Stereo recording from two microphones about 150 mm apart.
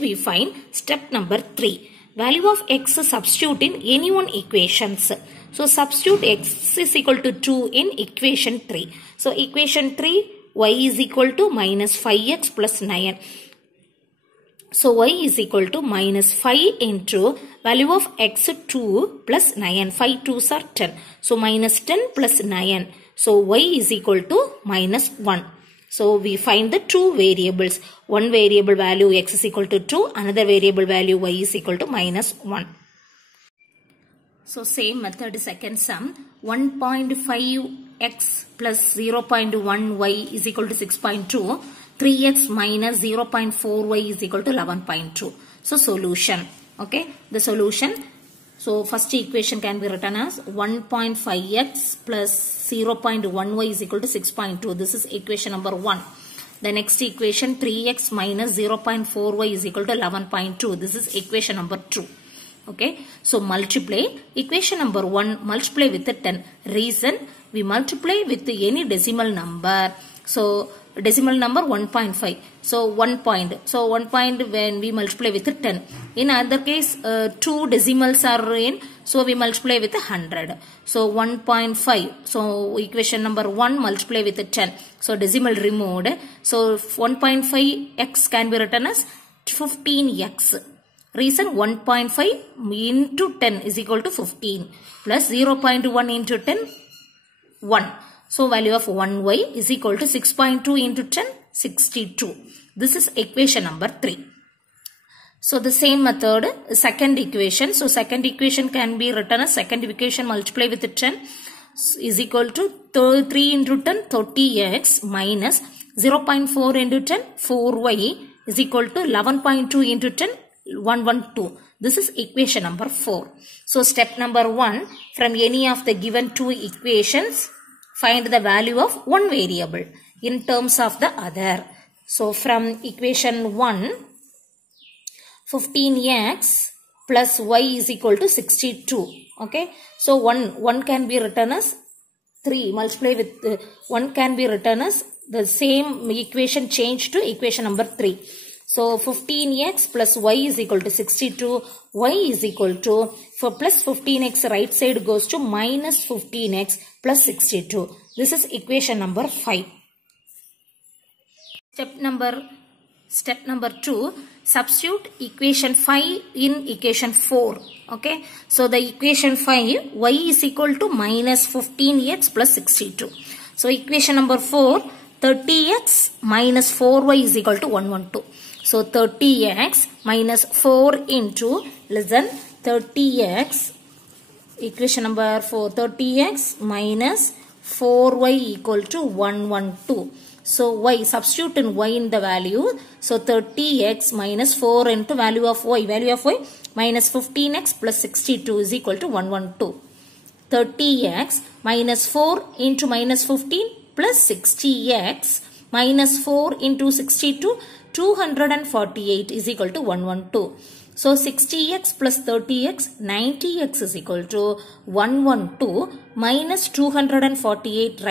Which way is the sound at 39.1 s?
10° left (ahead or behind).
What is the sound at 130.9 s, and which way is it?
A woman's voice, 5° left (ahead or behind).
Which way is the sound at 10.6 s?
Centre (ahead or behind).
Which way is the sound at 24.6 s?
Centre (ahead or behind).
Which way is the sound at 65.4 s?
5° left (ahead or behind).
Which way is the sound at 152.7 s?
5° left (ahead or behind).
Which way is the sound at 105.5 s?
5° left (ahead or behind).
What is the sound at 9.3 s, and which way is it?
Speech, 10° right (ahead or behind).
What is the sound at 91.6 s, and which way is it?
A woman's voice, 5° left (ahead or behind).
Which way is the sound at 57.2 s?
5° left (ahead or behind).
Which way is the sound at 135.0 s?
5° left (ahead or behind).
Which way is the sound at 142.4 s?
25° left (ahead or behind).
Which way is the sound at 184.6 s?
Centre (ahead or behind).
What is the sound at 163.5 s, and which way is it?
A woman's voice, centre (ahead or behind).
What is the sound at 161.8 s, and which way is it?
A woman's voice, centre (ahead or behind).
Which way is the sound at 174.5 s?
5° left (ahead or behind).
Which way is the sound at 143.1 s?
5° left (ahead or behind).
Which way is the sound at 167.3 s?
20° left (ahead or behind).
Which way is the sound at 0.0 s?
Centre (ahead or behind).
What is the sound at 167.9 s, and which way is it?
A woman's voice, centre (ahead or behind).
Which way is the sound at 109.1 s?
5° left (ahead or behind).